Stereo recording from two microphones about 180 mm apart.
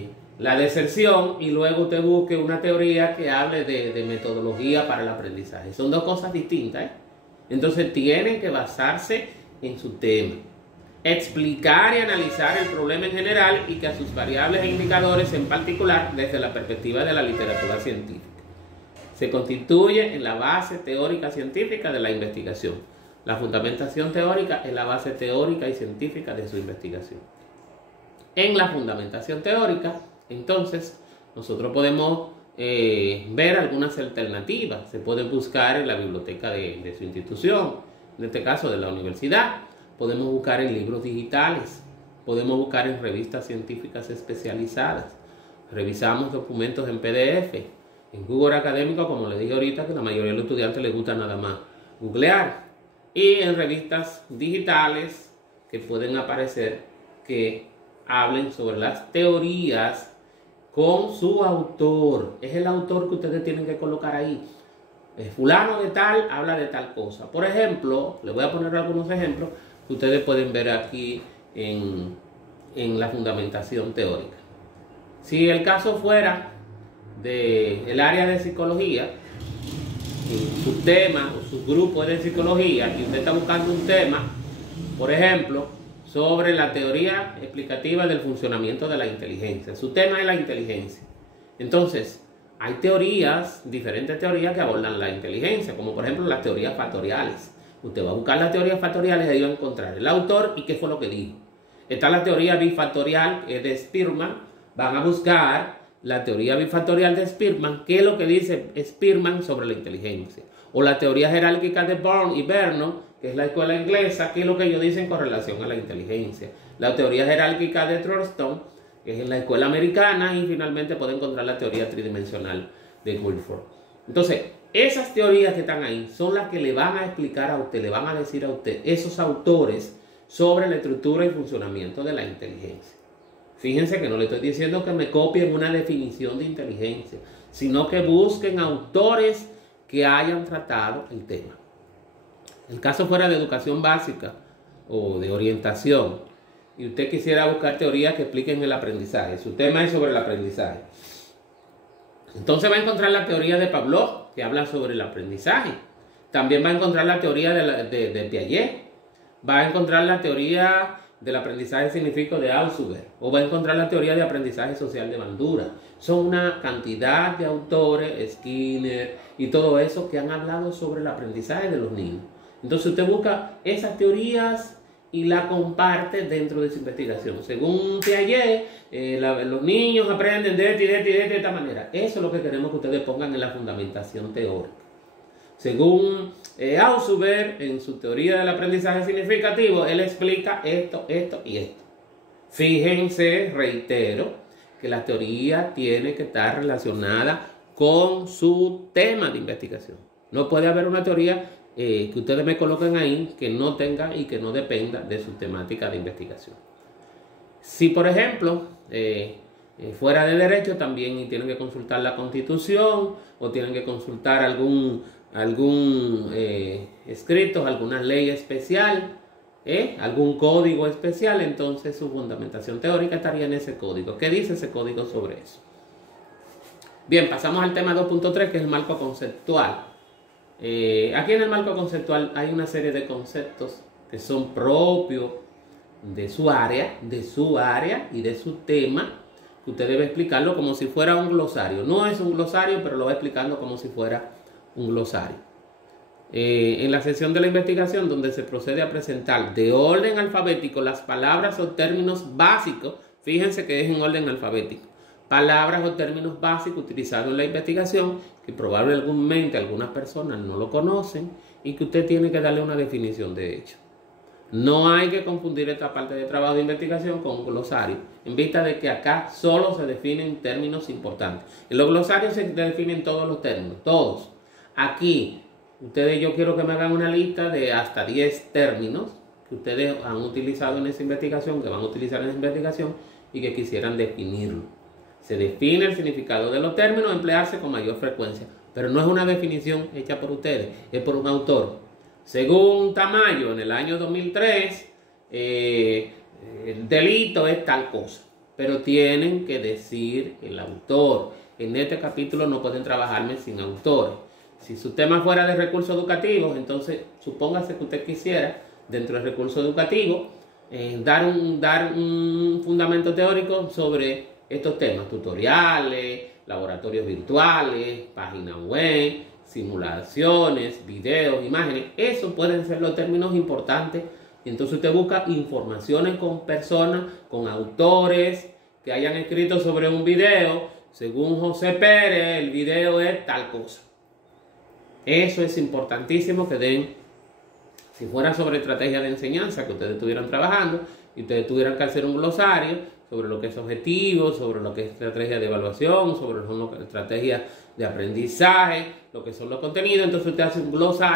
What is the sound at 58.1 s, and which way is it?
A man's voice, 75° left (ahead or behind).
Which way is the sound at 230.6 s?
70° left (ahead or behind).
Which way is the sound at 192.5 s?
70° left (ahead or behind).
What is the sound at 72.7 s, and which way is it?
Speech, 75° left (ahead or behind).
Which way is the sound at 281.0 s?
75° left (ahead or behind).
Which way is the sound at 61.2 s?
70° left (ahead or behind).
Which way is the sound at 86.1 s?
75° left (ahead or behind).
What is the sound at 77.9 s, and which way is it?
Speech, 75° left (ahead or behind).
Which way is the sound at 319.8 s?
70° left (ahead or behind).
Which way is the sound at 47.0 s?
70° left (ahead or behind).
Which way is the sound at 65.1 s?
70° left (ahead or behind).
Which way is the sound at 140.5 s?
75° left (ahead or behind).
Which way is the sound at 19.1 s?
70° left (ahead or behind).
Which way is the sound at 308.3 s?
75° left (ahead or behind).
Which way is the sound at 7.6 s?
70° left (ahead or behind).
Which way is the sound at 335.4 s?
75° left (ahead or behind).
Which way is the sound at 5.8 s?
75° left (ahead or behind).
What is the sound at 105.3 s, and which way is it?
Speech, 75° left (ahead or behind).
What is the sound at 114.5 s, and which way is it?
Speech, 75° left (ahead or behind).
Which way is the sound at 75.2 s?
75° left (ahead or behind).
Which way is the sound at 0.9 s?
75° left (ahead or behind).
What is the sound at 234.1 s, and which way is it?
Speech, 75° left (ahead or behind).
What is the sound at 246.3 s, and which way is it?
Speech, 70° left (ahead or behind).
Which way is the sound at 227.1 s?
70° left (ahead or behind).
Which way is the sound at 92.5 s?
75° left (ahead or behind).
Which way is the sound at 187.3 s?
75° left (ahead or behind).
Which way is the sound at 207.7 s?
70° left (ahead or behind).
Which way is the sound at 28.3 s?
70° left (ahead or behind).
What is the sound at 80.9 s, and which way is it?
Speech, 75° left (ahead or behind).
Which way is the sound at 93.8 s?
75° left (ahead or behind).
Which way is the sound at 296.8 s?
75° left (ahead or behind).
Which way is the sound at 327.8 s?
70° left (ahead or behind).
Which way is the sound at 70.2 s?
75° left (ahead or behind).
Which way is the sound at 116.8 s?
70° left (ahead or behind).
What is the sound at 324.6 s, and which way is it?
Speech, 70° left (ahead or behind).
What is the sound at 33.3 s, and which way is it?
Speech, 70° left (ahead or behind).